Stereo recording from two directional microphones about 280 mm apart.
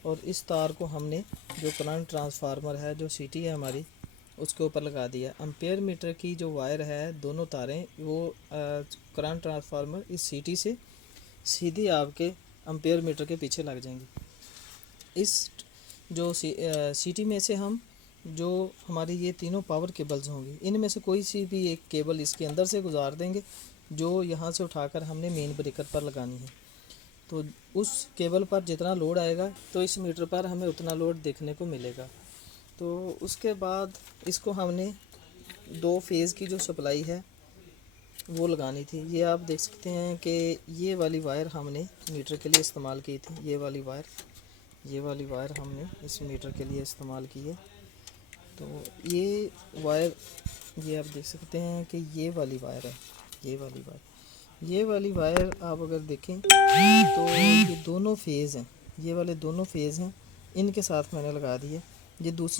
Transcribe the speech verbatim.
और इस तार को हमने जो करंट ट्रांसफार्मर है जो सिटी है हमारी उसके ऊपर लगा दिया। एम्पेयर मीटर की जो वायर है दोनों तारें वो करंट ट्रांसफार्मर इस सिटी से सीधी आपके एम्पेयर मीटर के पीछे लग जाएंगी। इस जो सिटी में से हम जो हमारी ये तीनों पावर केबल्स होंगी इनमें से कोई सी भी एक केबल इसके अंदर से गुजार देंगे जो यहाँ से उठाकर हमने मेन ब्रेकर पर लगानी है। तो उस केबल पर जितना लोड आएगा तो इस मीटर पर हमें उतना लोड देखने को मिलेगा। तो उसके बाद इसको हमने दो फेज़ की जो सप्लाई है वो लगानी थी। ये आप देख सकते हैं कि ये वाली वायर हमने मीटर के लिए इस्तेमाल की थी। ये वाली वायर ये वाली वायर हमने इस मीटर के लिए इस्तेमाल की है। तो ये वायर ये आप देख सकते हैं कि ये वाली वायर है। ये वाली वायर ये वाली वायर आप अगर देखें तो ये दोनों फेज़ हैं, ये वाले दोनों फेज़ हैं, इनके साथ मैंने लगा दिए। ये दूसरी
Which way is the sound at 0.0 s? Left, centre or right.
Left.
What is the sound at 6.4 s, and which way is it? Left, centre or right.
Speech, left.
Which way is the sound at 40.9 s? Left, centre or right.
Left.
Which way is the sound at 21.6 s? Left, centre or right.
Left.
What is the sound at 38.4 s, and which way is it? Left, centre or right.
Speech, left.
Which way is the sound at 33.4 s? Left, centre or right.
Left.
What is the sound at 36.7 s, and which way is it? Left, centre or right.
Speech, left.